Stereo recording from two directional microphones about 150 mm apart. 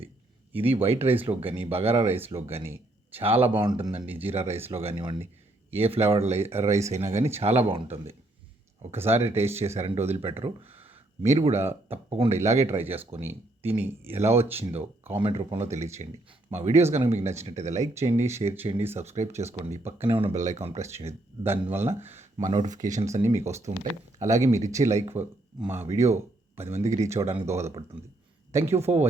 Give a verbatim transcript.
ఇది వైట్ రైస్లోకి కానీ బగారా రైస్లోకి కానీ చాలా బాగుంటుందండి. జీరా రైస్లో కానివ్వండి, ఏ ఫ్లేవర్డ్ రైస్ అయినా కానీ చాలా బాగుంటుంది. ఒకసారి టేస్ట్ చేశారంటే వదిలిపెట్టరు. మీరు కూడా తప్పకుండా ఇలాగే ట్రై చేసుకొని తిని ఎలా వచ్చిందో కామెంట్ రూపంలో తెలియచేయండి. మా వీడియోస్ కనుక మీకు నచ్చినట్టయితే లైక్ చేయండి, షేర్ చేయండి, సబ్స్క్రైబ్ చేసుకోండి. పక్కనే ఉన్న బెల్ ఐకాన్ ప్రెస్ చేయండి. దానివల్ల మా నోటిఫికేషన్స్ అన్నీ మీకు వస్తూ ఉంటాయి. అలాగే మీరు ఇచ్చే లైక్ మా వీడియో పది మందికి రీచ్ అవ్వడానికి దోహదపడుతుంది. Thank you for watching.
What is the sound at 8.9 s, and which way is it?
Speech, 15° right (ahead or behind).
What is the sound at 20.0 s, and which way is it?
Speech, 35° right (ahead or behind).